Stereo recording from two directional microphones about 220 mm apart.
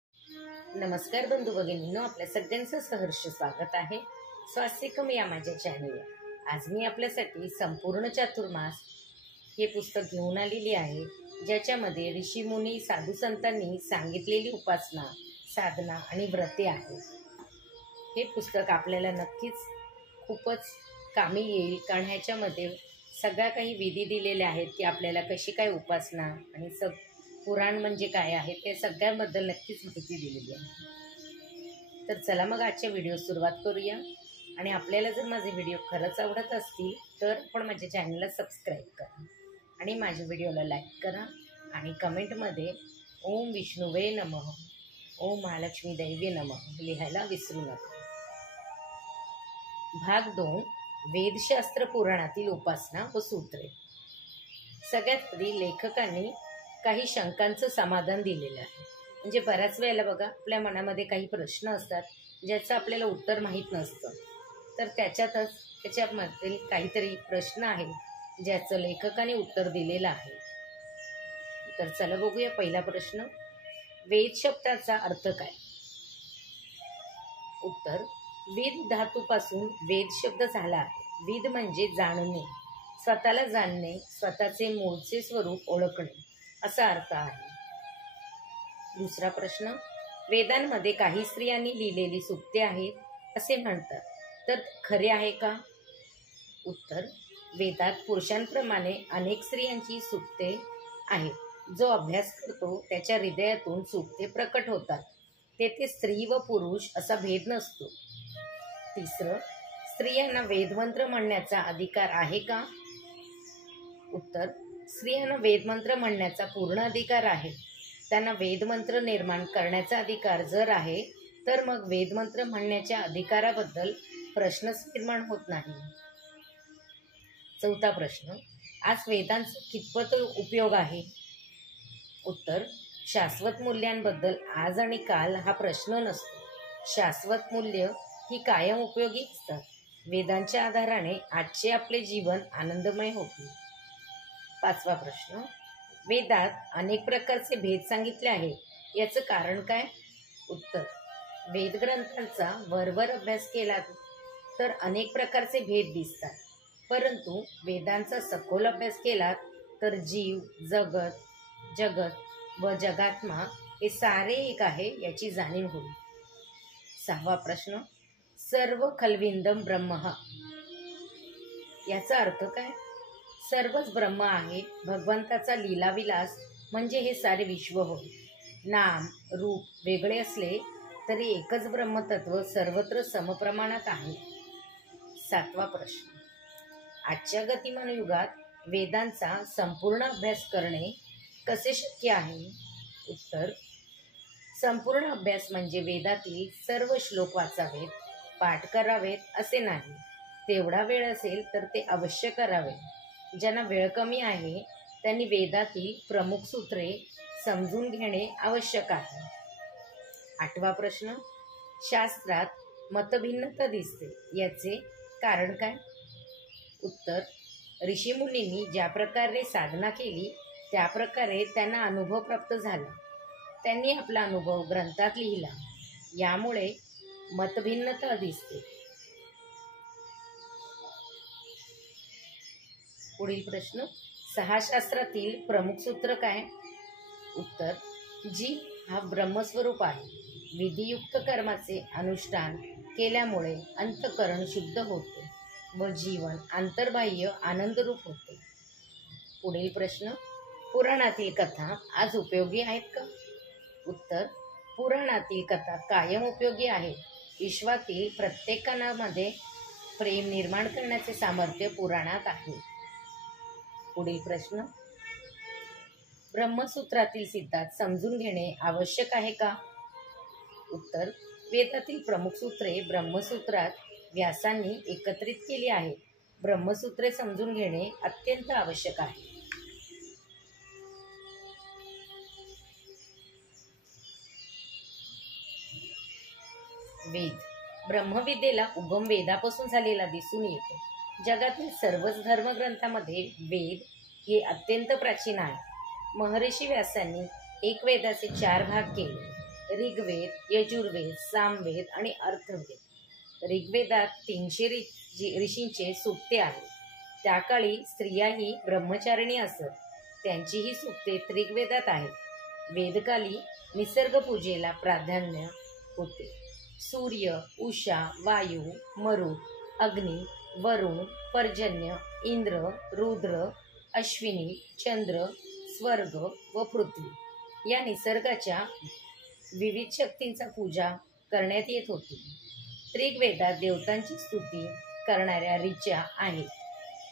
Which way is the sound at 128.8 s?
35° right (ahead or behind).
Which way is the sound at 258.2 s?
35° right (ahead or behind).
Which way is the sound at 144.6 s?
35° right (ahead or behind).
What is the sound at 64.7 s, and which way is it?
A woman's voice, 35° right (ahead or behind).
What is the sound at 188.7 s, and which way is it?
A woman's voice, 35° right (ahead or behind).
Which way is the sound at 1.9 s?
35° right (ahead or behind).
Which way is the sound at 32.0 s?
35° right (ahead or behind).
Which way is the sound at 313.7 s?
35° right (ahead or behind).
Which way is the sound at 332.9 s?
35° right (ahead or behind).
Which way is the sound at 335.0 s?
35° right (ahead or behind).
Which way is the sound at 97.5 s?
35° right (ahead or behind).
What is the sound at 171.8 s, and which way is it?
Speech, 35° right (ahead or behind).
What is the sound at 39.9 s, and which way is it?
Speech, 35° right (ahead or behind).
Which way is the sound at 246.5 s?
35° right (ahead or behind).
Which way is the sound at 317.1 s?
35° right (ahead or behind).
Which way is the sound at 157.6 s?
35° right (ahead or behind).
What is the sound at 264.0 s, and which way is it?
A woman's voice, 35° right (ahead or behind).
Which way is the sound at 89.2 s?
35° right (ahead or behind).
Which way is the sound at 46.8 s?
35° right (ahead or behind).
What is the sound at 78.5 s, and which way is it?
A woman's voice, 35° right (ahead or behind).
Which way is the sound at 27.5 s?
35° right (ahead or behind).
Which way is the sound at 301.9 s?
35° right (ahead or behind).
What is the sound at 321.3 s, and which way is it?
A woman's voice, 35° right (ahead or behind).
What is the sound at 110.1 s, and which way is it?
A woman's voice, 35° right (ahead or behind).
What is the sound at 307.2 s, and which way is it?
A woman's voice, 35° right (ahead or behind).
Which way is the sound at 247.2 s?
35° right (ahead or behind).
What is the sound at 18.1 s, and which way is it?
A woman's voice, 35° right (ahead or behind).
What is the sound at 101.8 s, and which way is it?
A woman's voice, 35° right (ahead or behind).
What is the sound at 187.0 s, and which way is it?
A woman's voice, 35° right (ahead or behind).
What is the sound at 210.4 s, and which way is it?
A woman's voice, 35° right (ahead or behind).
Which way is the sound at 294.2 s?
35° right (ahead or behind).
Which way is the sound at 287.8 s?
35° right (ahead or behind).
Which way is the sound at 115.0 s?
35° right (ahead or behind).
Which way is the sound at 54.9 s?
35° right (ahead or behind).